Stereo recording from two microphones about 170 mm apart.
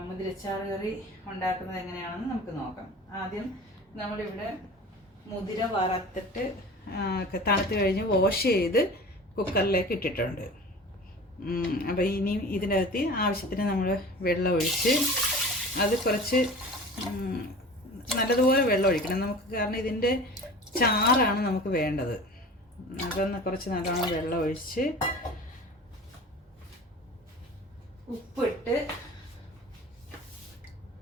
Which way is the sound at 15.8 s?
60° left (ahead or behind).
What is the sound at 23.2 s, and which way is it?
Speech, 60° left (ahead or behind).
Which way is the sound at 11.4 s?
60° left (ahead or behind).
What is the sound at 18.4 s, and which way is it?
Speech, 65° left (ahead or behind).